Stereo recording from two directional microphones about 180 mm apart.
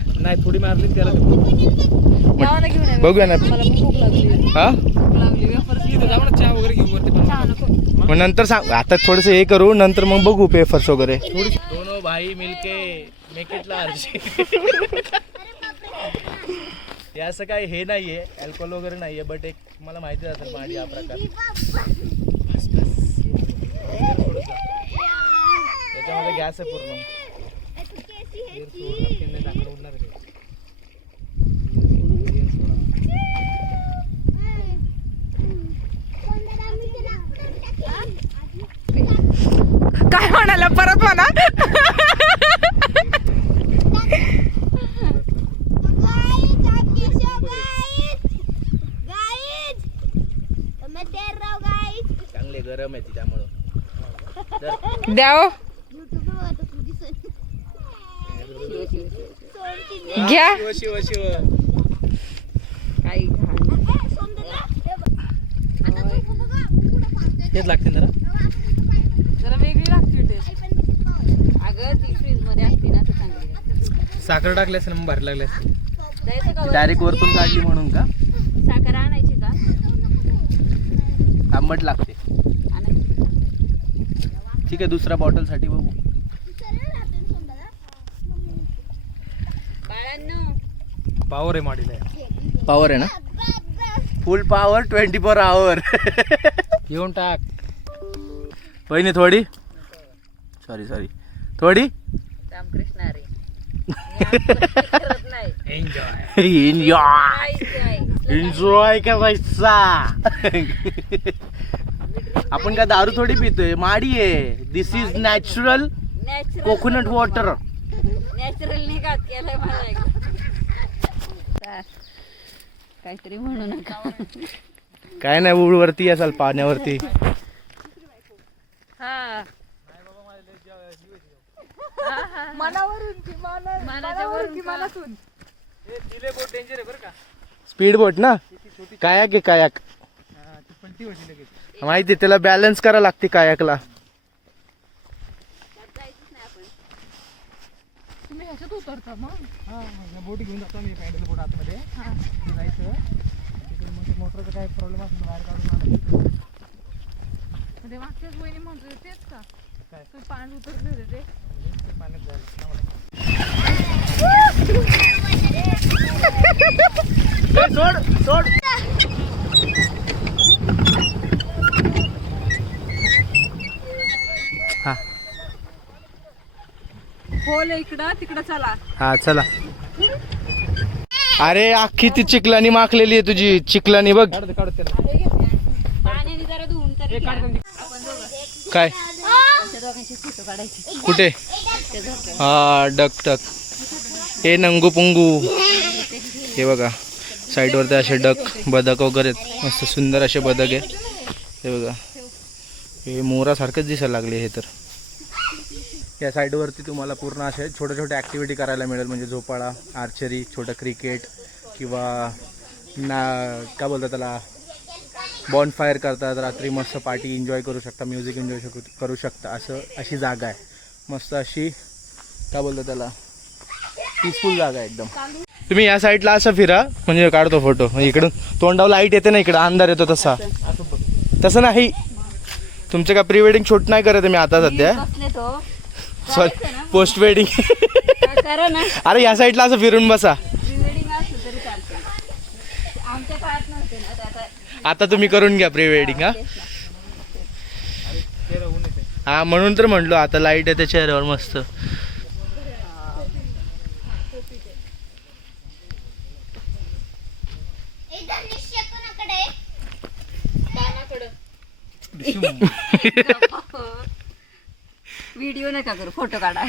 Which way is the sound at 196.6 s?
5° right (ahead or behind).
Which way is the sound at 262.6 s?
5° right (ahead or behind).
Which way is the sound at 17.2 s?
35° left (ahead or behind).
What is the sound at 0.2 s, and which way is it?
Speech, 10° left (ahead or behind).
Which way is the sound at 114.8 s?
20° left (ahead or behind).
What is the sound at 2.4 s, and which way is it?
Speech, 45° right (ahead or behind).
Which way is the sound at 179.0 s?
10° left (ahead or behind).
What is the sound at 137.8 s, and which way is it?
Speech, 15° left (ahead or behind).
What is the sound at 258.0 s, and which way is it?
Children playing, 35° right (ahead or behind).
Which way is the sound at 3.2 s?
20° right (ahead or behind).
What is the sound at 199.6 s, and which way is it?
Speech, 10° right (ahead or behind).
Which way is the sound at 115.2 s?
5° left (ahead or behind).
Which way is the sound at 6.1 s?
55° left (ahead or behind).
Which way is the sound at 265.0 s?
Centre (ahead or behind).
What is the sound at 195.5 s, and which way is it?
Goat, 50° left (ahead or behind).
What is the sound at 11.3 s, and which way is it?
Speech, 35° left (ahead or behind).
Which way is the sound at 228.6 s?
15° right (ahead or behind).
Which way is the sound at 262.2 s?
10° left (ahead or behind).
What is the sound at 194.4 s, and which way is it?
Speech, 5° left (ahead or behind).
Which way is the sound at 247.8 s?
Centre (ahead or behind).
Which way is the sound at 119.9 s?
60° left (ahead or behind).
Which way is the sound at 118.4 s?
20° left (ahead or behind).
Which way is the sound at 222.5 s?
20° left (ahead or behind).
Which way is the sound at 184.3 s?
30° right (ahead or behind).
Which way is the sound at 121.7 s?
15° left (ahead or behind).